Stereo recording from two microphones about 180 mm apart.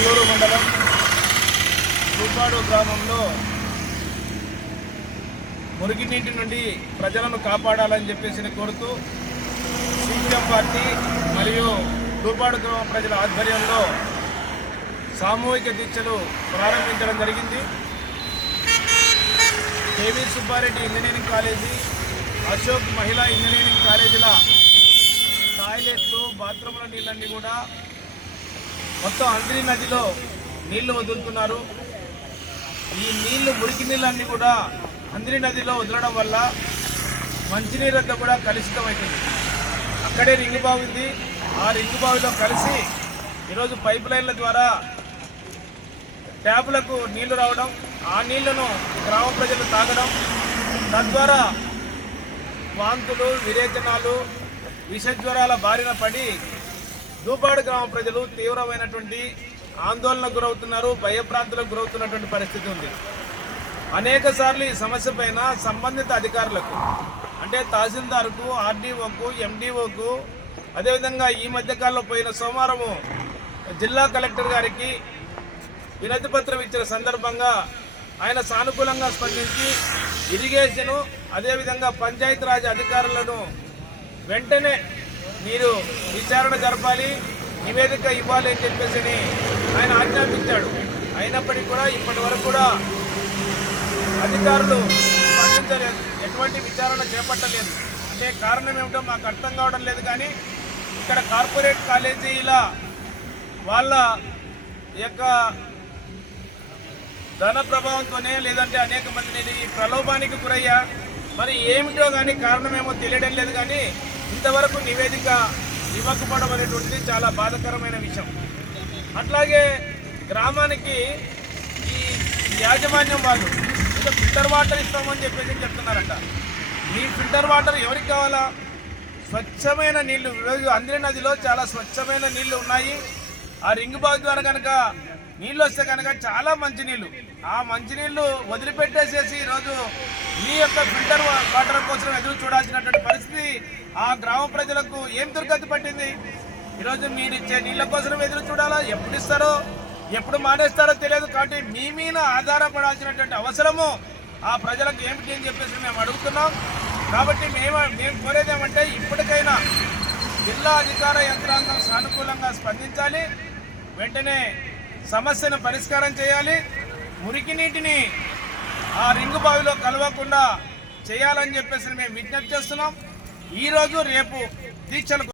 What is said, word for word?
కొల్లూరు మండలం దుబ్బాడు గ్రామంలో మురుగునీటి నుండి ప్రజలను కాపాడాలని చెప్పేసి కోరుతూ సిపిఎం పార్టీ మరియు దుబ్బాడు గ్రామ ప్రజల ఆధ్వర్యంలో సామూహిక దీక్షలు ప్రారంభించడం జరిగింది. KV Subbareddy engineering college, Ashok మహిళా ఇంజనీరింగ్ కాలేజీల టాయిలెట్లు, బాత్రూంల నీళ్ళన్నీ కూడా మొత్తం అంద్రి నదిలో నీళ్లు వదులుతున్నారు. ఈ నీళ్లు మురికి నీళ్ళన్నీ కూడా అంద్రి నదిలో వదలడం వల్ల మంచినీరంతా కూడా కలుషితమవుతుంది. అక్కడే రింగు బావి ఉంది, ఆ రింగు బావిలో కలిసి ఈరోజు పైప్ లైన్ల ద్వారా ట్యాపులకు నీళ్లు రావడం, ఆ నీళ్లను గ్రామ ప్రజలు తాగడం, తద్వారా వాంతులు, విరేచనాలు, విషజ్వరాల బారిన పడి దుబ్బాడు గ్రామ ప్రజలు తీవ్రమైనటువంటి ఆందోళనకు గురవుతున్నారు, భయప్రాంతులకు గురవుతున్నటువంటి పరిస్థితి ఉంది. అనేక సార్లు ఈ సమస్య పైన సంబంధిత అధికారులకు అంటే తహసీల్దార్కు, ఆర్డీఓకు, ఎండీఓకు, అదేవిధంగా ఈ మధ్యకాలంలో పోయిన సోమవారము జిల్లా కలెక్టర్ గారికి వినతి పత్రం ఇచ్చిన సందర్భంగా ఆయన సానుకూలంగా స్పందించి ఇరిగేషను అదేవిధంగా పంచాయతీరాజ్ అధికారులను వెంటనే మీరు విచారణ జరపాలి, నివేదిక ఇవ్వాలి అని చెప్పేసి ఆయన ఆజ్ఞాపించాడు. అయినప్పటికీ కూడా ఇప్పటి వరకు కూడా అధికారులు స్పందించలేదు, ఎటువంటి విచారణ చేపట్టలేదు. అంటే కారణం ఏమిటో మాకు అర్థం కావడం లేదు. కానీ ఇక్కడ కార్పొరేట్ కాలేజీల వాళ్ళ యొక్క ధన ప్రభావంతోనే లేదంటే అనేక మందిని ప్రలోభానికి గురయ్యా మరి ఏమిటో కానీ కారణమేమో తెలియడం లేదు. కానీ ఇంతవరకు నివేదిక ఇవ్వకపోవడం అనేటువంటిది చాలా బాధాకరమైన విషయం. అట్లాగే గ్రామానికి ఈ యాజమాన్యం వాళ్ళు ఏదో ఫిల్టర్ వాటర్ ఇస్తామని చెప్పేసి చెప్తున్నారట. ఈ ఫిల్టర్ వాటర్ ఎవరికి కావాలా? స్వచ్ఛమైన నీళ్లు ఈరోజు అంద్రి నదిలో చాలా స్వచ్ఛమైన నీళ్లు ఉన్నాయి. ఆ రింగు బావి ద్వారా కనుక నీళ్ళు వస్తే కనుక చాలా మంచినీళ్ళు, ఆ మంచినీళ్ళు వదిలిపెట్టేసేసి ఈరోజు ఈ యొక్క ఫిల్టర్ వాటర్ కోసం ఎదురు చూడాల్సినటువంటి పరిస్థితి ఆ గ్రామ ప్రజలకు ఏం దుర్గతి పట్టింది? ఈరోజు మీరు ఇచ్చే నీళ్ళ కోసం ఎదురు చూడాలా? ఎప్పుడు ఇస్తారో ఎప్పుడు మానేస్తారో తెలియదు. కాబట్టి మీ మీద ఆధారపడాల్సినటువంటి అవసరము ఆ ప్రజలకు ఏమిటి అని చెప్పేసి మేము అడుగుతున్నాం. కాబట్టి మేము మేము కోరేదేమంటే ఇప్పటికైనా జిల్లా అధికార యంత్రాంగం సానుకూలంగా స్పందించాలి, వెంటనే సమస్యను పరిష్కారం చేయాలి, మురికి నీటిని ఆ రింగు బావిలో కలవకుండా చేయాలని చెప్పేసి మేము విజ్ఞప్తి చేస్తున్నాం. ఈరోజు రేపు దీక్షలు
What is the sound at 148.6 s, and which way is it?
Speech, 20° left (ahead or behind).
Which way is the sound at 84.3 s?
25° left (ahead or behind).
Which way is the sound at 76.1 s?
25° left (ahead or behind).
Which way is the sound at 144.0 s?
20° left (ahead or behind).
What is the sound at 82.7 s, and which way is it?
Speech, 70° left (ahead or behind).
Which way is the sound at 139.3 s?
55° left (ahead or behind).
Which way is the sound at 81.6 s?
20° left (ahead or behind).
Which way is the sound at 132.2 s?
20° left (ahead or behind).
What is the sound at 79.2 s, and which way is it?
Speech, 50° left (ahead or behind).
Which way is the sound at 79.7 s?
25° left (ahead or behind).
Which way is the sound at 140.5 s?
25° left (ahead or behind).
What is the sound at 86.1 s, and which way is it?
A man's voice, 25° left (ahead or behind).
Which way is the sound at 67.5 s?
25° left (ahead or behind).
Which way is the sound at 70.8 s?
25° left (ahead or behind).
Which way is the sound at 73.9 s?
20° left (ahead or behind).